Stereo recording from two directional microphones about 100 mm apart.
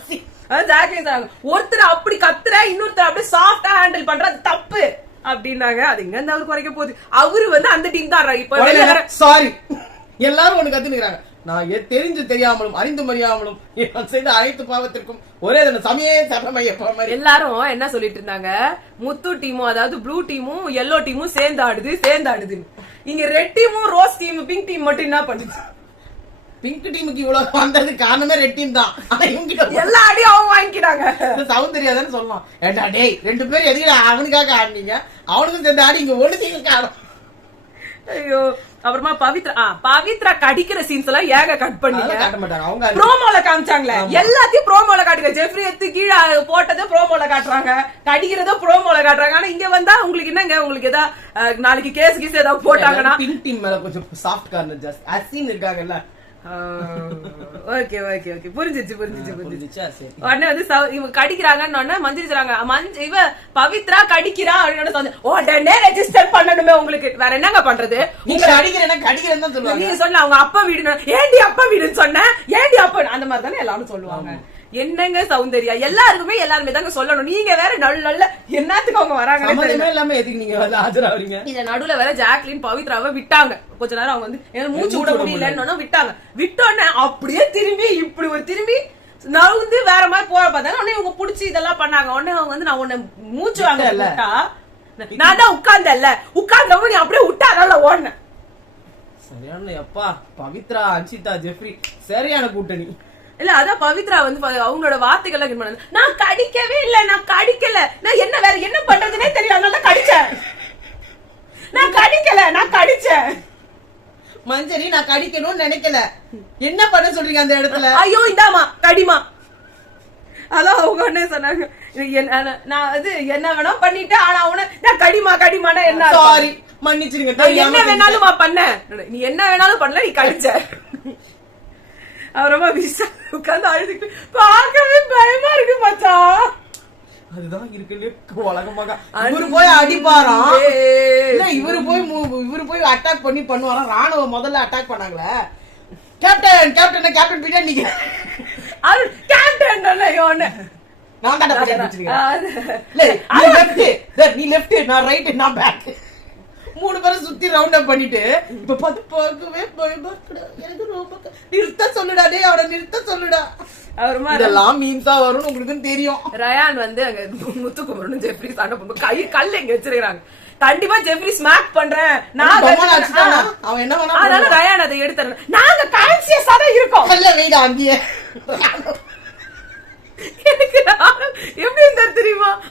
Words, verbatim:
ஒருத்தர் அப்படி கத்துற, இன்னொருத்தர் அப்படியே சாஃப்டா ஹேண்டில் பண்ற, அது தப்பு அப்படின்னாங்க. அது எங்க இருந்து அவரு குறைக்க போகுது? அவரு வந்து அந்த டீம் தான். இப்ப சாரி எல்லாரும் ஒண்ணு கத்துனுக்குறாங்க. நான் தெரிஞ்சு தெரியாமலும் அறிந்து மறியாமலும் செய்த அனைத்து பாவத்திற்கும் ஒரே சமய எல்லாரும் என்ன சொல்லிட்டு இருந்தாங்க, முத்து டீமும் அதாவது ப்ளூ டீமும் எல்லோ டீமும் சேர்ந்து ஆடுது சேர்ந்து ஆடுதுன்னு. இங்க ரெட் டீமும் ரோஸ் டீம் பிங்க் டீம் மட்டும் என்ன பண்ணுச்சு? பிங்க் டீமுக்கு இவ்வளவு வந்தது காரணமே ரெட் டீம் தான். எல்லா அடியும் அவங்க வாங்கிக்கிறாங்க. சௌந்தர்யா தானே சொல்லலாம், ஏண்டா டேய் ரெண்டு பேரும் எதுக்கு அவனுக்காக ஆடினீங்க, அவனுக்கும் சேர்ந்து ஆடி இங்க ஒண்ணு தீங்க காணும். ஐயோ. அப்புறமா பவித்ரா பவித்ரா கடிக்கிற சீன்ஸ் எல்லாம் ஏங்க கட் பண்ணீங்க? ப்ரோமோல காமிச்சாங்களே, எல்லாத்தையும் ப்ரோமோல காட்டுங்க. ஜெஃப்ரி எடுத்து கீழே போட்டதை ப்ரோமோல காட்டுறாங்க, கடிக்கிறத ப்ரோமோல காட்டுறாங்க. ஆனா இங்க வந்தா உங்களுக்கு என்னங்க, உங்களுக்கு ஏதாவது நாளைக்கு கேஸ் கீஸ் ஏதாவது போட்டாங்கன்னா பிங்க் டீம் மேல கொஞ்சம் சாஃப்ட் கார்னர் ஜாஸ்தி அசின் இருக்காங்கல்ல. ஓகே ஓகே ஓகே புரிஞ்சிச்சு புரிஞ்சிச்சு புரிஞ்சிச்சு. உடனே வந்து இவங்க கடிக்கிறாங்கன்னு மந்திரிச்சாங்க. இவ பவித்ரா கடிக்கிறா அப்படின்னு உடனே ரெஜிஸ்டர் பண்ணணுமே. உங்களுக்கு வேற என்னங்க பண்றது? நீங்க கடிக்கிறேன் கடிக்கிறேன்னு தான் சொல்லுவாங்க. நீங்க சொன்ன அவங்க அப்பா வீடு, ஏண்டி அப்பா வீடுன்னு சொன்ன, ஏண்டி அப்பா, அந்த மாதிரி தானே எல்லாரும் சொல்லுவாங்க. என்னங்க சௌந்தர்யா, எல்லாருக்குமே எல்லாருமே தாங்க சொல்லணும். நீங்க வேற நல்ல நல்ல என்னத்துக்கு அவங்க வராங்க எல்லாமே எதுக்கு நீங்க ஆஜராவீங்க? இந்த நடுவுல வேற ஜாக்லின் பவித்ராவை விட்டாங்க. கொஞ்ச நேரம் அவங்க வந்து மூச்சு விட முடியலன்னு விட்டாங்க. விட்டோன்னே அப்படியே திரும்பி இப்படி ஒரு திரும்பி நவுந்து வேற மாதிரி போற பார்த்தாங்க. உடனே இவங்க புடிச்சு இதெல்லாம் பண்ணாங்க. உடனே அவங்க வந்து நான் உன்னை மூச்சு வாங்க விட்டா, நான் தான் உட்கார்ந்தல்ல, உட்கார்ந்தவங்க நீ அப்படியே விட்டா அதனால ஓடுனேன். சரியான எப்பா பவித்ரா அன்ஷிதா ஜெஃப்ரி சரியான கூட்டணி. இல்ல அதான் பவித்ரா வந்து அவங்களோட வார்த்தைகள் நான் கடிக்கவே இல்ல, நான் கடிக்கல, நான் என்ன வேற என்ன பண்றதுன்னே தெரியல, அதனால கடிச்சேன், நான் கடிக்கல, நான் கடிச்சேன். மஞ்சரி நான் கடிக்கணும்னு நினைக்கல, என்ன பண்ண சொல்றீங்க அந்த இடத்துல? ஐயோ இந்தாமா கடிமா, அதான் அவங்க என்ன சொன்னாங்க. நான் அது என்ன வேணா பண்ணிட்டேன், ஆனா அவன நான் கடிமா கடிமானா என்ன, சாரி மன்னிச்சிருங்க, என்ன வேணாலும் பண்ண, நீ என்ன வேணாலும் பண்ணல, நீ கடிச்ச. அப்புறமா விஷால் உட்கார்ந்து அழுதுட்டு பார்க்கவே பயமா இருக்கு மச்சான். அதுதான் இருக்கு உலகமாக. இவரு போய் அடிப்பாராம், இல்ல இவரு போய் இவரு போய் அட்டாக் பண்ணி பண்ணுவாராம். ராணுவ முதல்ல அட்டாக் பண்ணாங்களே, கேப்டன் கேப்டன் கேப்டன் பின்னாடி நீங்க அது கேப்டன் நான் தான் நீ லெஃப்ட் நான் ரைட் நான் பேக், மூணு பேரும் சுத்தி ரவுண்ட் அப் பண்ணிட்டு இப்ப பார்த்து பார்க்கவே பயமா இருக்குடா, எனக்கு ரொம்ப நிறுத்த சொல்லுடா, டேய் அவரை நிறுத்த சொல்லுடா. அப்புறமா இதெல்லாம் மீம்ஸா வரும்னு உங்களுக்கு தெரியும். ரயான் வந்து அங்க முத்துக்குமரனும் ஜெஃப்ரி சண்டை போட்டு கை கல் எங்க வச்சிருக்காங்க. கண்டிப்பா ஜெஃப்ரி ஸ்மாக் பண்றேன் நான், அவன் என்ன பண்ணா அதனால ரயான் அதை எடுத்து நாங்க கான்சியஸா தான் இருக்கோம். நல்ல வெயிட் அங்கேயே எனக்கு எப்படி இருந்தா தெரியுமா,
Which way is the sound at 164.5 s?
45° left (ahead or behind).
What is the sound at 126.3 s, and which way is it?
A woman's voice, 40° left (ahead or behind).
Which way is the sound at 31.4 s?
40° left (ahead or behind).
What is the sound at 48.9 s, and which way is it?
A man's voice, 15° right (ahead or behind).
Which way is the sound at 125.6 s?
20° right (ahead or behind).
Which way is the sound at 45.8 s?
25° right (ahead or behind).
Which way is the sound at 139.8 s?
35° left (ahead or behind).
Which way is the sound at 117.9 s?
25° right (ahead or behind).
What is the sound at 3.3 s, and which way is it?
A woman's voice, 30° right (ahead or behind).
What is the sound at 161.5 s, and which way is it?
A woman's voice, 40° left (ahead or behind).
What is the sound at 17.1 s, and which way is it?
A woman's voice, 15° right (ahead or behind).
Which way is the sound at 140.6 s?
30° right (ahead or behind).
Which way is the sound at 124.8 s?
25° right (ahead or behind).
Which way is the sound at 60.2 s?
20° right (ahead or behind).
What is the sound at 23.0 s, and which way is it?
A woman's voice, 20° right (ahead or behind).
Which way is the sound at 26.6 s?
45° left (ahead or behind).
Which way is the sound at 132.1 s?
20° right (ahead or behind).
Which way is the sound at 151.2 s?
45° left (ahead or behind).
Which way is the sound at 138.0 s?
40° left (ahead or behind).